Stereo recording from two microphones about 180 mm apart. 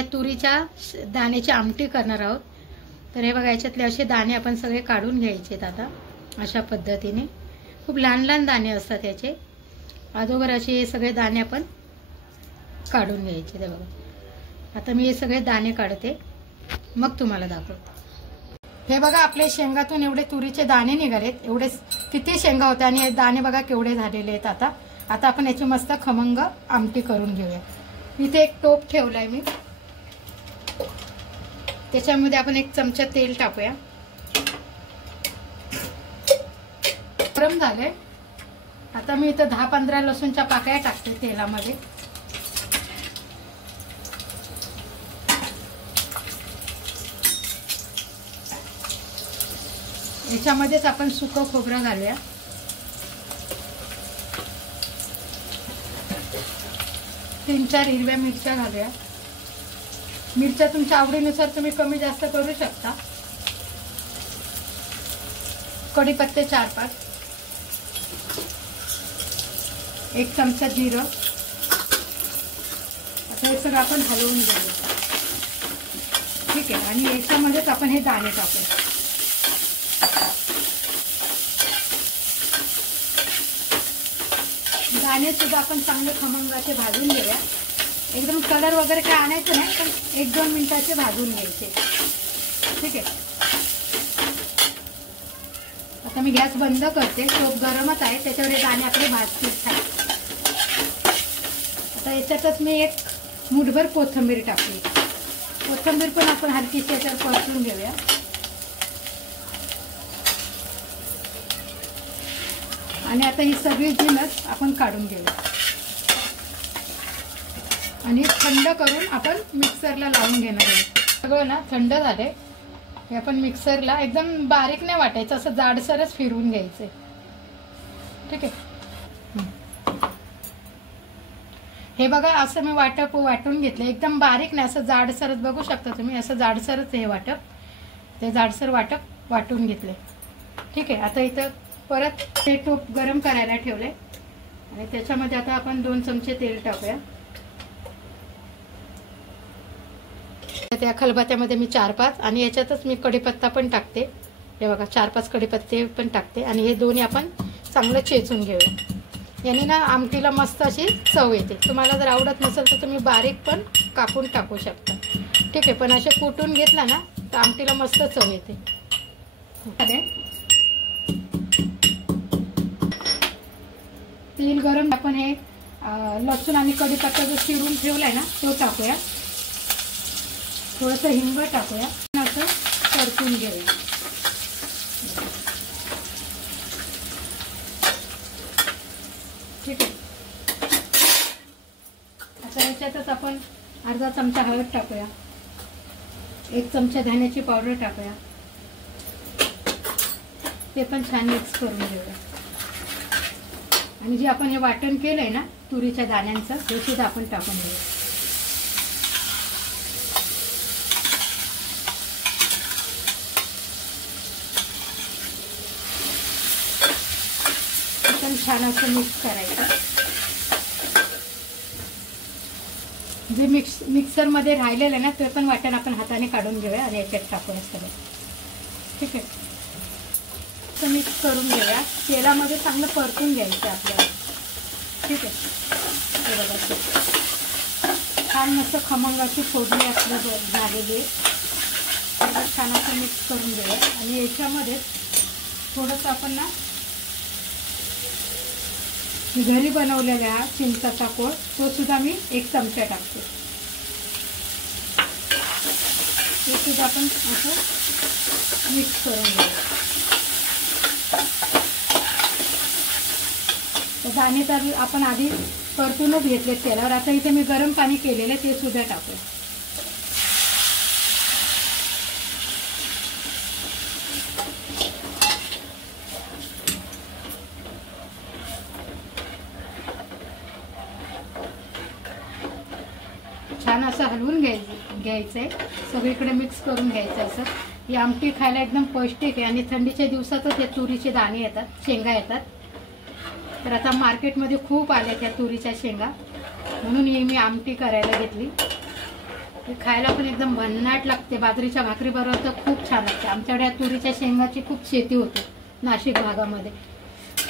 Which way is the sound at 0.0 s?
60° right (ahead or behind).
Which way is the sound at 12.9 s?
65° right (ahead or behind).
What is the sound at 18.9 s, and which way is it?
A woman's voice, 50° right (ahead or behind).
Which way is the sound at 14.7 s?
60° right (ahead or behind).